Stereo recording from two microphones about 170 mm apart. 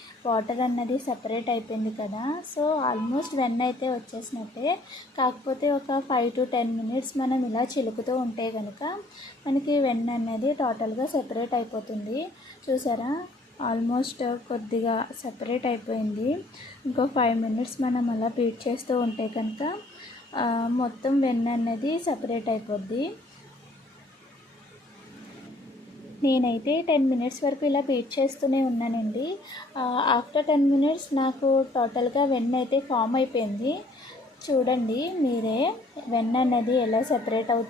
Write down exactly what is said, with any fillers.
Water అన్నది separate అయిపోయింది కదా. సో ఆల్మోస్ట్ వెన్న అయితే వచ్చేసినట్టే. కాకపోతే ఒక ఫైవ్ టు టెన్ మినిట్స్ మనం ఇలా చిలుకుతూ ఉంటే కనుక మనకి వెన్న అనేది టోటల్గా సెపరేట్ అయిపోతుంది. చూసారా, ఆల్మోస్ట్ కొద్దిగా సెపరేట్ అయిపోయింది. ఇంకో ఫైవ్ మినిట్స్ మనం అలా బీట్ చేస్తూ ఉంటే కనుక మొత్తం వెన్న అనేది సెపరేట్ అయిపోద్ది. నేనైతే టెన్ మినిట్స్ వరకు ఇలా బీట్ చేస్తూనే ఉన్నానండి. ఆఫ్టర్ టెన్ మినిట్స్ నాకు టోటల్గా వెన్న అయితే ఫామ్ అయిపోయింది. చూడండి మీరే వెన్న అనేది ఎలా సెపరేట్ అవుతుంది.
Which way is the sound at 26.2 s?
20° left (ahead or behind).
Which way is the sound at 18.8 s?
30° left (ahead or behind).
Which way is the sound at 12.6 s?
25° left (ahead or behind).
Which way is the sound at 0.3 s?
30° left (ahead or behind).